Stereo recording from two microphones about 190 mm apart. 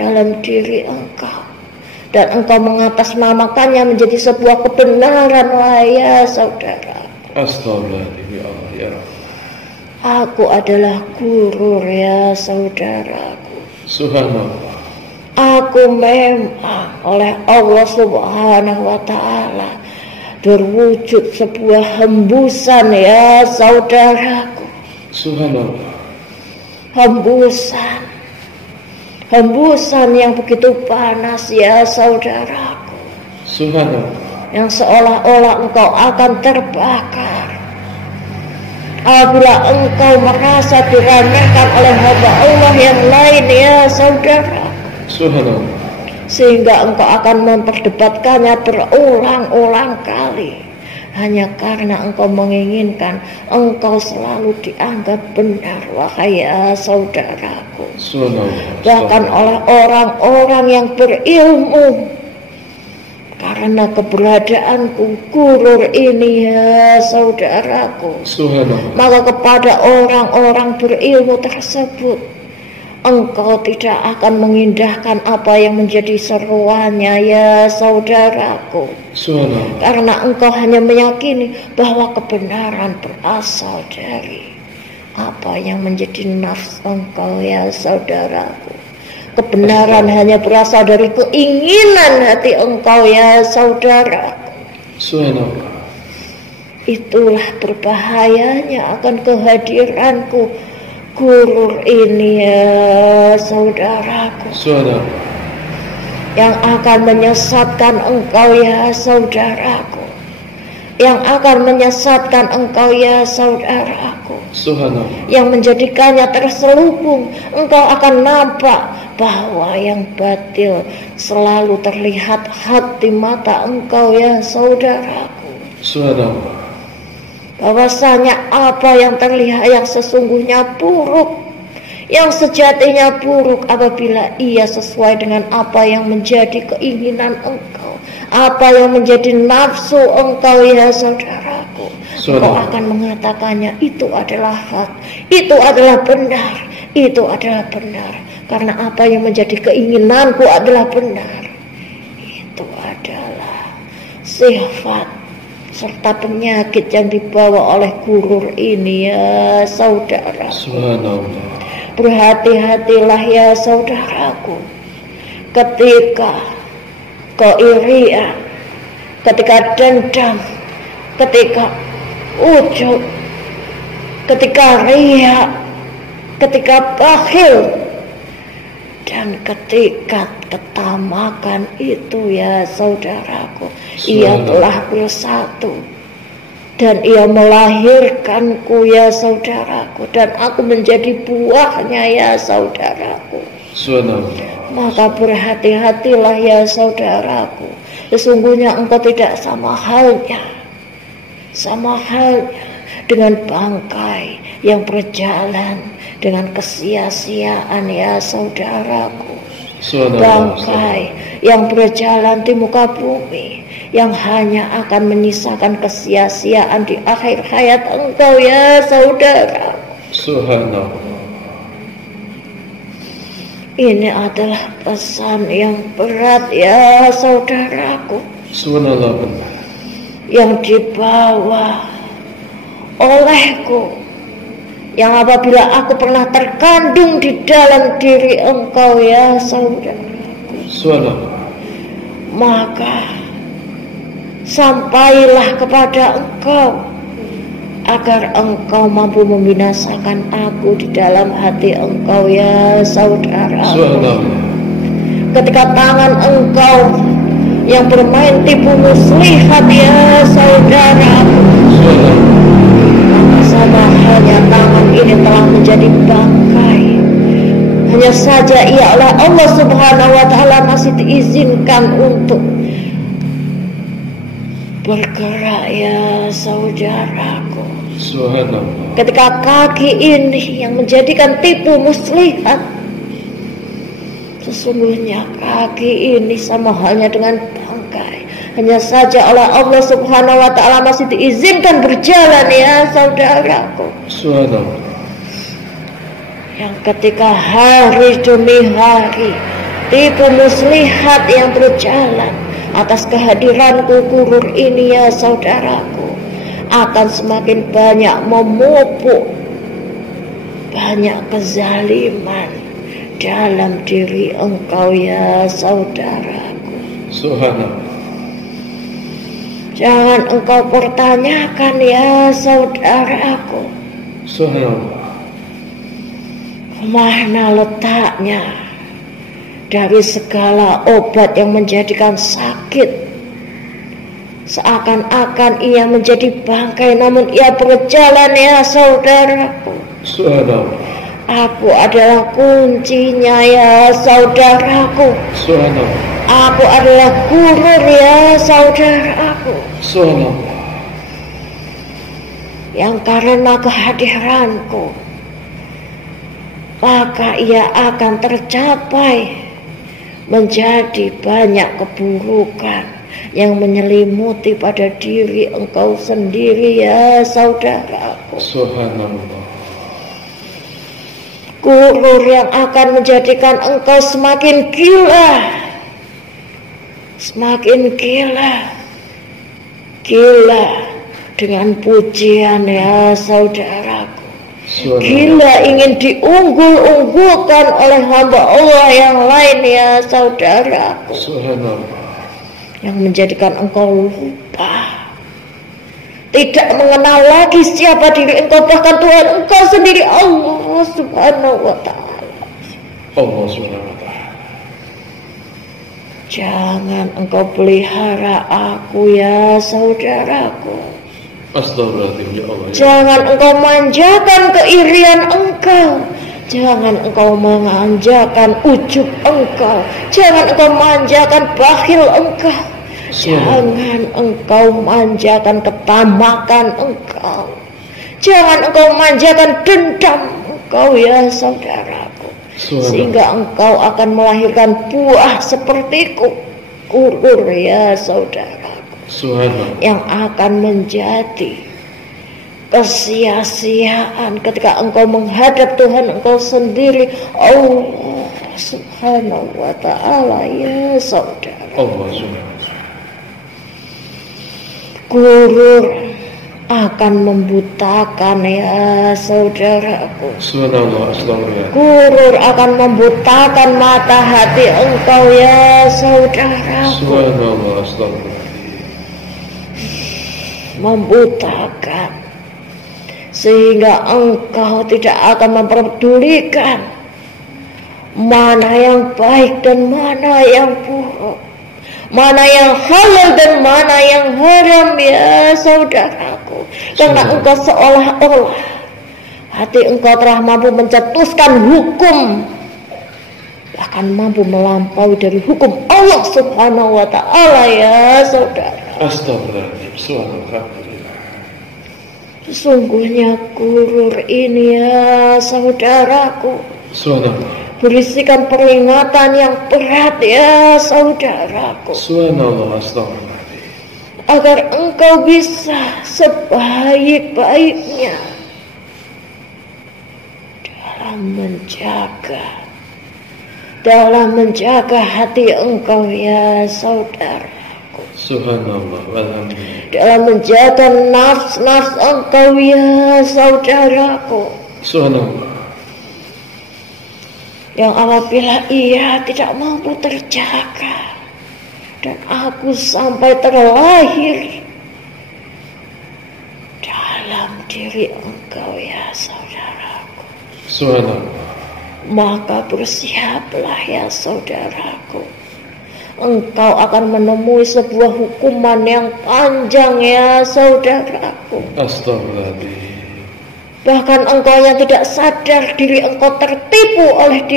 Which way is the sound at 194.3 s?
40° left (ahead or behind).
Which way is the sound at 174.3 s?
40° left (ahead or behind).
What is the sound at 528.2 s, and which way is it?
A man's voice, 35° right (ahead or behind).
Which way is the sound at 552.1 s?
40° left (ahead or behind).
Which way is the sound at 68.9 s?
40° left (ahead or behind).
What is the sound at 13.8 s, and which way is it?
A man's voice, 35° right (ahead or behind).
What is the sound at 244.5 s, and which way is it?
Music, 40° left (ahead or behind).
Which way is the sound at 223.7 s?
40° left (ahead or behind).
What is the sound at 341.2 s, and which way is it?
A man's voice, 40° left (ahead or behind).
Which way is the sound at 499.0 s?
35° right (ahead or behind).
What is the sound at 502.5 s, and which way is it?
A man's voice, 40° left (ahead or behind).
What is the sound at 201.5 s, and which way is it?
A woman's voice, 40° left (ahead or behind).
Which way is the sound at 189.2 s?
35° left (ahead or behind).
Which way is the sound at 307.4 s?
40° left (ahead or behind).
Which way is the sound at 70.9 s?
40° left (ahead or behind).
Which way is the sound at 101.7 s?
40° left (ahead or behind).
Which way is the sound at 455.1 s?
40° left (ahead or behind).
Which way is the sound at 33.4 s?
35° right (ahead or behind).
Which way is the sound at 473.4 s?
40° left (ahead or behind).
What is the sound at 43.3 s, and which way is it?
A woman's voice, 40° left (ahead or behind).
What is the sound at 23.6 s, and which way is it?
A woman's voice, 40° left (ahead or behind).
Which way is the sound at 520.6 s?
40° left (ahead or behind).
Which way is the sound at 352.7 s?
40° left (ahead or behind).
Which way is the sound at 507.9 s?
40° left (ahead or behind).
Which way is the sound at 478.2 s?
35° left (ahead or behind).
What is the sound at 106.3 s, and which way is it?
A woman's voice, 40° left (ahead or behind).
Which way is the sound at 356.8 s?
40° left (ahead or behind).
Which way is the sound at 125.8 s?
35° right (ahead or behind).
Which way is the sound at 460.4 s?
35° right (ahead or behind).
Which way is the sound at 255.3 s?
40° left (ahead or behind).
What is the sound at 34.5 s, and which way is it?
A woman's voice, 40° left (ahead or behind).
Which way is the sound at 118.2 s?
40° left (ahead or behind).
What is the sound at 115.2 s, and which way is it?
A woman's voice, 40° left (ahead or behind).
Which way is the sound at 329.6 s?
40° left (ahead or behind).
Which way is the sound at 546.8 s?
40° left (ahead or behind).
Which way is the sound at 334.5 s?
40° left (ahead or behind).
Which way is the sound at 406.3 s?
40° left (ahead or behind).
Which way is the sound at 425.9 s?
40° left (ahead or behind).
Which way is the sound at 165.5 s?
40° left (ahead or behind).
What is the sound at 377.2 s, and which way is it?
Speech, 40° left (ahead or behind).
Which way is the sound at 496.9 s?
40° left (ahead or behind).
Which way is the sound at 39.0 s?
40° left (ahead or behind).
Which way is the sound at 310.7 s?
40° left (ahead or behind).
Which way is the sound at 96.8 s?
40° left (ahead or behind).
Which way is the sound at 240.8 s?
35° right (ahead or behind).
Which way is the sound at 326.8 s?
40° left (ahead or behind).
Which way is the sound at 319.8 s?
40° left (ahead or behind).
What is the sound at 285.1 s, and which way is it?
A man's voice, 40° left (ahead or behind).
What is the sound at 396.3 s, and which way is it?
A man's voice, 40° left (ahead or behind).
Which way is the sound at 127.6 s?
40° left (ahead or behind).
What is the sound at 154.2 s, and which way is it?
Speech, 40° left (ahead or behind).